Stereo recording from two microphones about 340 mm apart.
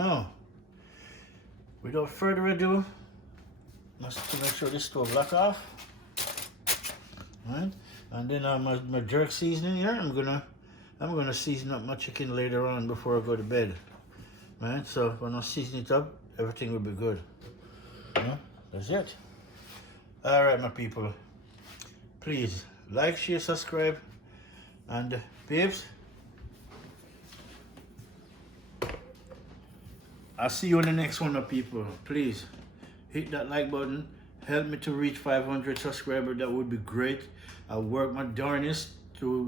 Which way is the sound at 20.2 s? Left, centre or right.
Centre.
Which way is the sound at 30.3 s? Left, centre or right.
Centre.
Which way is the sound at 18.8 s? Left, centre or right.
Centre.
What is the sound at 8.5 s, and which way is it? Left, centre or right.
Speech, centre.